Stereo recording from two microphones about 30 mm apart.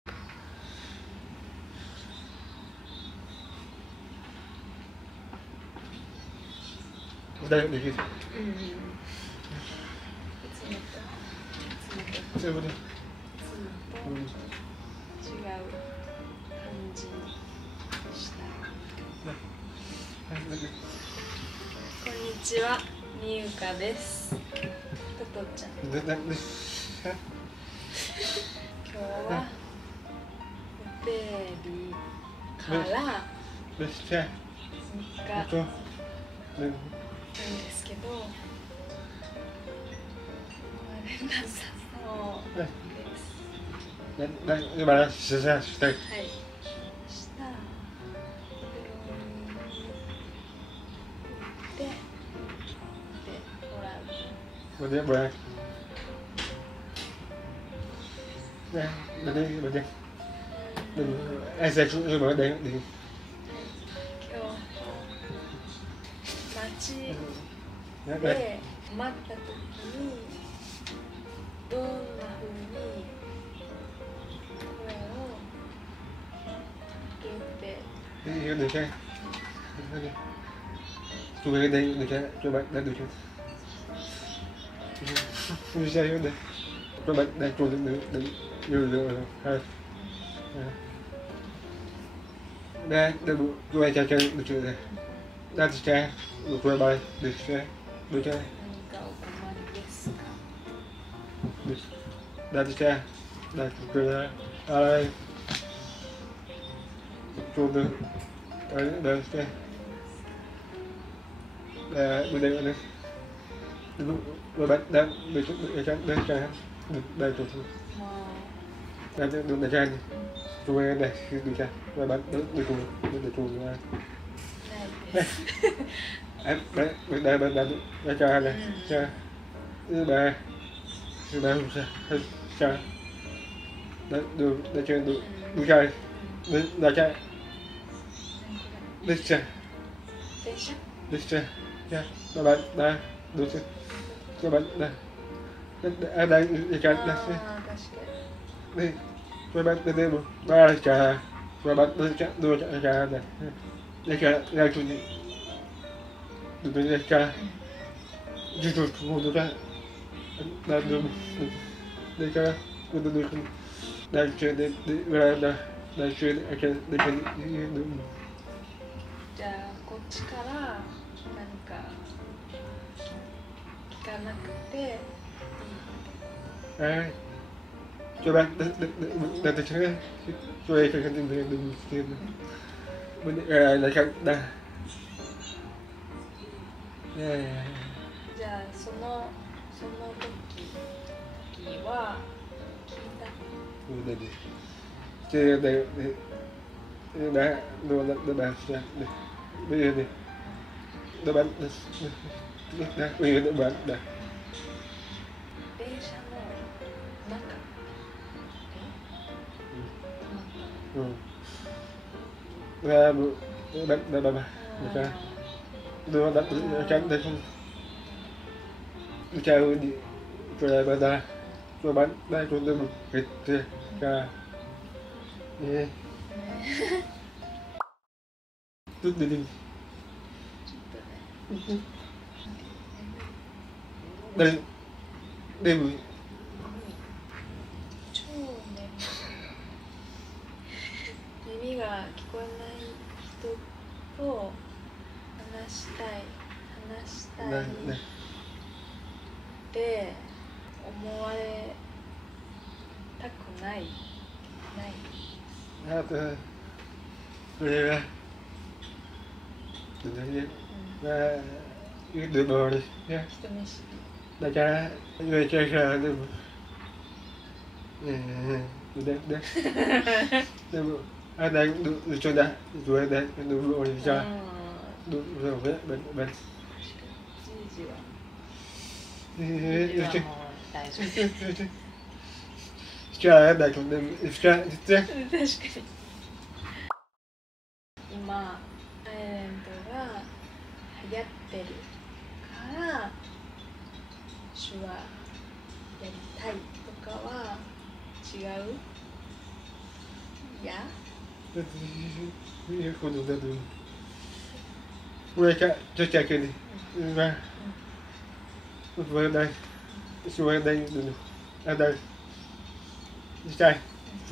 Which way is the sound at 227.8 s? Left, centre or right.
Centre.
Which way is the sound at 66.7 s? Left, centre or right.
Centre.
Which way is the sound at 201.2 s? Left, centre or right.
Centre.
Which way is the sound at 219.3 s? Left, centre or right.
Centre.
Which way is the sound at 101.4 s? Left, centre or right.
Centre.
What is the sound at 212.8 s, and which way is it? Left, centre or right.
Speech, centre.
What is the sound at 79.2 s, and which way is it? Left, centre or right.
Music, centre.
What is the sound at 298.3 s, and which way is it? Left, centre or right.
Speech, centre.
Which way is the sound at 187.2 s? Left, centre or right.
Centre.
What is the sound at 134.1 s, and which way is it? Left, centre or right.
Speech, centre.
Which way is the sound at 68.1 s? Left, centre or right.
Centre.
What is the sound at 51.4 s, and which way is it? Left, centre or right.
Music, centre.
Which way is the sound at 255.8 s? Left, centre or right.
Centre.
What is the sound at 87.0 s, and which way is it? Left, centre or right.
Speech, centre.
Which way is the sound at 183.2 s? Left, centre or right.
Centre.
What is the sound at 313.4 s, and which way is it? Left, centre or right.
Speech, centre.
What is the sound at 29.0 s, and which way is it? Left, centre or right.
A man's voice, centre.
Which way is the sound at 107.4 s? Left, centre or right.
Centre.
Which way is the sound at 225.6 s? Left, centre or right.
Centre.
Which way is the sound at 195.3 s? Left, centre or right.
Centre.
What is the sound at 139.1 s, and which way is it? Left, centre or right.
Speech, centre.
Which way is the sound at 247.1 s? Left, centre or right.
Centre.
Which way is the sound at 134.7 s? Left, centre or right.
Centre.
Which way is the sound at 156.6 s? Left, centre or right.
Centre.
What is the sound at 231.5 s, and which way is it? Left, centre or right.
Speech, centre.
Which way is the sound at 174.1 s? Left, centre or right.
Centre.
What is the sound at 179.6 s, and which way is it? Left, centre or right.
Speech, centre.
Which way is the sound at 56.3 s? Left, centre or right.
Centre.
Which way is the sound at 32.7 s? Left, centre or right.
Centre.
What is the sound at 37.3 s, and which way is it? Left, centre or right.
Music, centre.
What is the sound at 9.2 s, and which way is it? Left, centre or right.
Music, centre.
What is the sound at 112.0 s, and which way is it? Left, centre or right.
Speech, centre.